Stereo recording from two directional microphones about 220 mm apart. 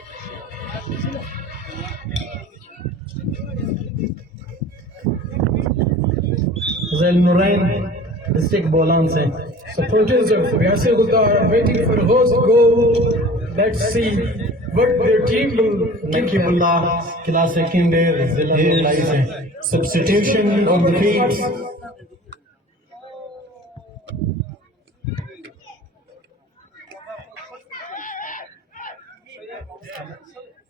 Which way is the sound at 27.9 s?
35° left (ahead or behind).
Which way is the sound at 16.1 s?
40° right (ahead or behind).